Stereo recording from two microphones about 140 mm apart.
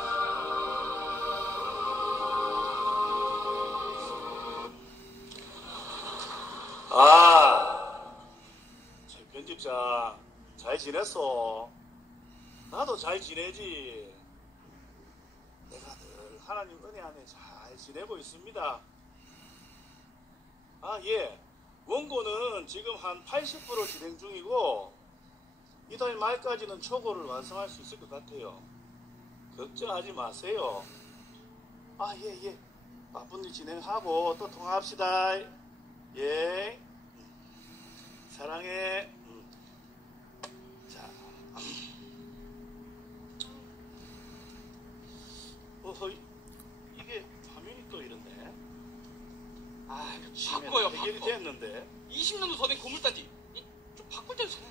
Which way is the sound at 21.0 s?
20° right (ahead or behind).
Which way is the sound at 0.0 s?
15° left (ahead or behind).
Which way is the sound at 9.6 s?
15° right (ahead or behind).